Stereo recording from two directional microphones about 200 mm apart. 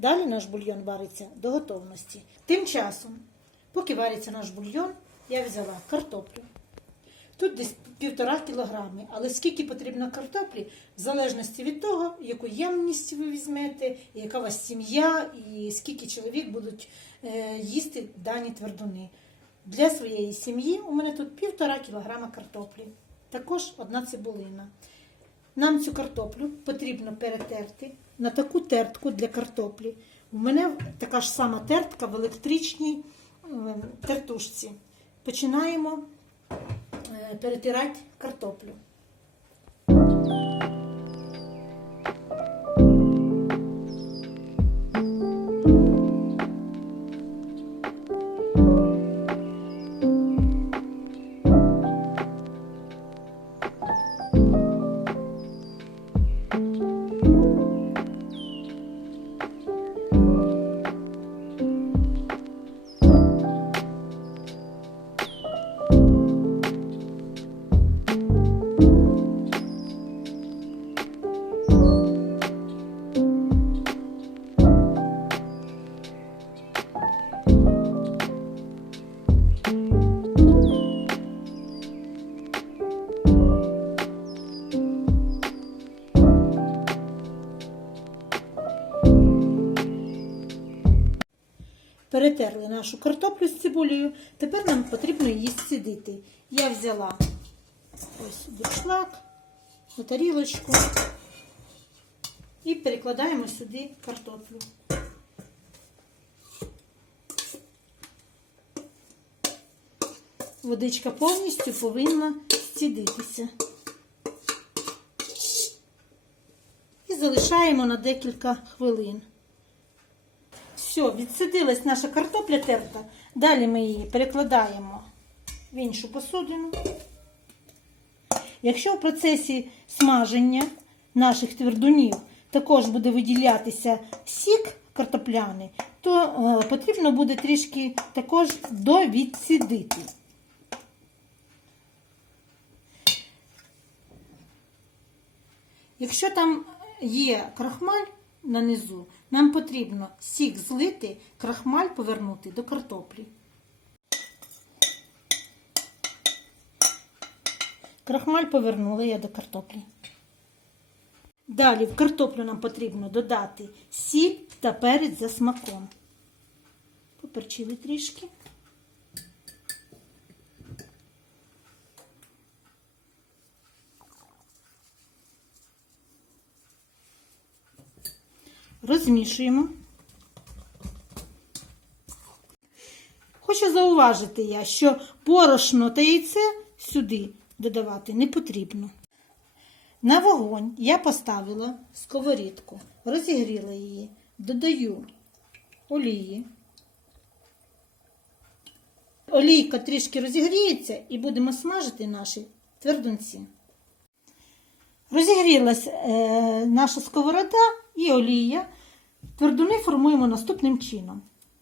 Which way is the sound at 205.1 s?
35° left (ahead or behind).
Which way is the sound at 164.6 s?
35° left (ahead or behind).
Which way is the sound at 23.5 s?
40° left (ahead or behind).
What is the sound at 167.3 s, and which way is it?
A woman's voice, 35° left (ahead or behind).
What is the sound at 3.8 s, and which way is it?
A woman's voice, 40° left (ahead or behind).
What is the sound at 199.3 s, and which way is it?
Speech, 40° left (ahead or behind).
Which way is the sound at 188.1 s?
35° left (ahead or behind).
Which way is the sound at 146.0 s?
45° left (ahead or behind).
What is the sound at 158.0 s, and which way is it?
A woman's voice, 35° left (ahead or behind).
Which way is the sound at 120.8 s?
35° left (ahead or behind).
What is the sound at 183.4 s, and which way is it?
A woman's voice, 35° left (ahead or behind).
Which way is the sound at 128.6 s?
35° left (ahead or behind).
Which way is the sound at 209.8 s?
30° left (ahead or behind).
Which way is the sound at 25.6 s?
40° left (ahead or behind).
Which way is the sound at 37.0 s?
40° left (ahead or behind).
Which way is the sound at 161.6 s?
35° left (ahead or behind).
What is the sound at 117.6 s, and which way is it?
Speech, 35° left (ahead or behind).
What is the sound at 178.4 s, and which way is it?
Speech, 35° left (ahead or behind).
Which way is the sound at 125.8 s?
40° left (ahead or behind).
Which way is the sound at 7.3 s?
40° left (ahead or behind).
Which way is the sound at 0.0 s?
35° left (ahead or behind).